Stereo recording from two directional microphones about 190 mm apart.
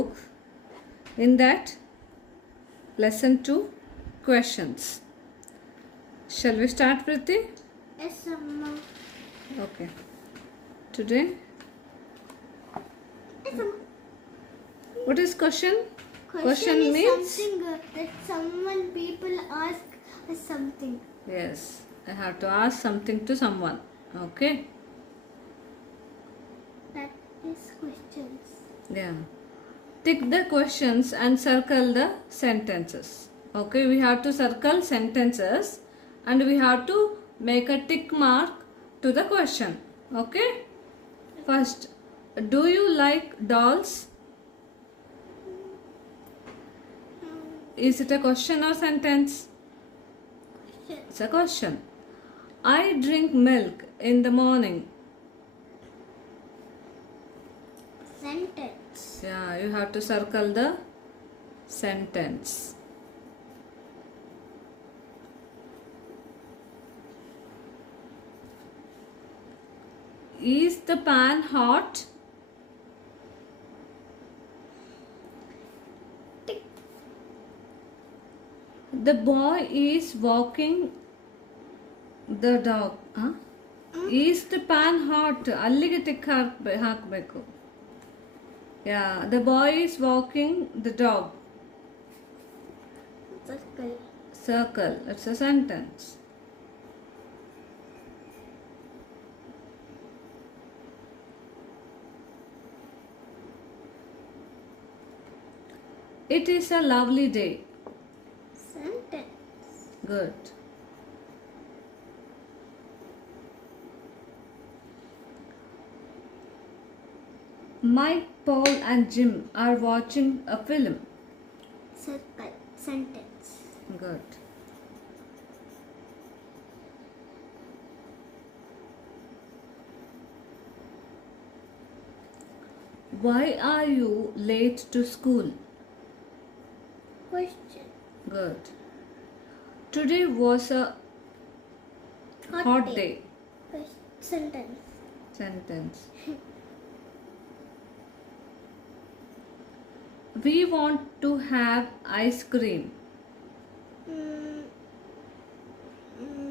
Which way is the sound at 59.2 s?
65° left (ahead or behind).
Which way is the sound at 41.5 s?
60° left (ahead or behind).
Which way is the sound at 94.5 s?
60° left (ahead or behind).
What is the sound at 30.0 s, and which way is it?
A woman's voice, 60° left (ahead or behind).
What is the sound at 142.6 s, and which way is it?
A woman's voice, 60° left (ahead or behind).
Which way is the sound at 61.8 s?
65° left (ahead or behind).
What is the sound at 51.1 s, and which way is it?
A woman's voice, 65° left (ahead or behind).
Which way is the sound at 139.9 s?
60° left (ahead or behind).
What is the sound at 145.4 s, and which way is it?
A woman's voice, 65° left (ahead or behind).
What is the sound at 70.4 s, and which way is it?
A woman's voice, 60° left (ahead or behind).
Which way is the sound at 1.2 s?
70° left (ahead or behind).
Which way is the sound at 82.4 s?
50° left (ahead or behind).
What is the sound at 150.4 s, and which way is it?
A woman's voice, 55° left (ahead or behind).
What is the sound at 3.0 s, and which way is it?
A woman's voice, 70° left (ahead or behind).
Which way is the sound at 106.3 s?
55° left (ahead or behind).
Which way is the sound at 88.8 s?
55° left (ahead or behind).